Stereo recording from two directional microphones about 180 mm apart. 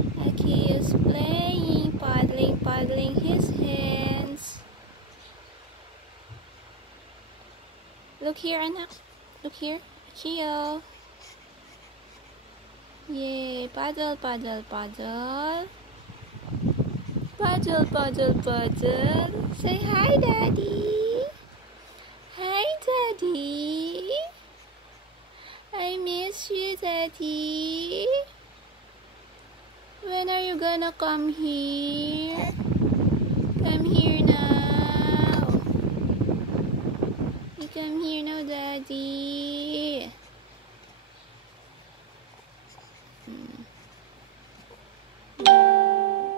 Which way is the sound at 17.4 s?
20° right (ahead or behind).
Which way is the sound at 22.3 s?
25° right (ahead or behind).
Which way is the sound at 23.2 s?
25° right (ahead or behind).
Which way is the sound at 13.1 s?
25° right (ahead or behind).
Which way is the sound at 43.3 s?
25° right (ahead or behind).